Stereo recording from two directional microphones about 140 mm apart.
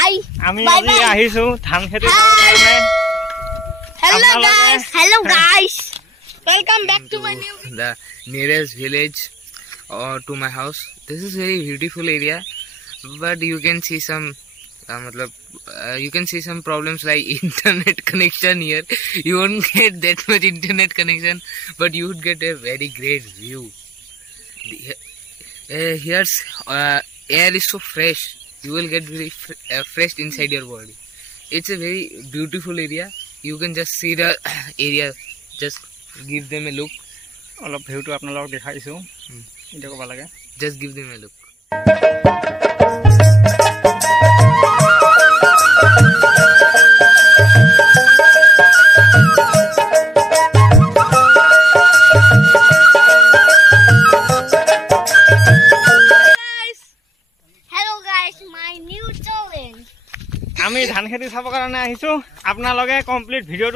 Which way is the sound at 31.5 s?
15° left (ahead or behind).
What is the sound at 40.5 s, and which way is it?
Speech, 20° left (ahead or behind).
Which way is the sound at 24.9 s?
20° left (ahead or behind).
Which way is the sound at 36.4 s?
35° left (ahead or behind).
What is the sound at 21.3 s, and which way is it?
Speech, 25° left (ahead or behind).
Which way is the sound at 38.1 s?
10° right (ahead or behind).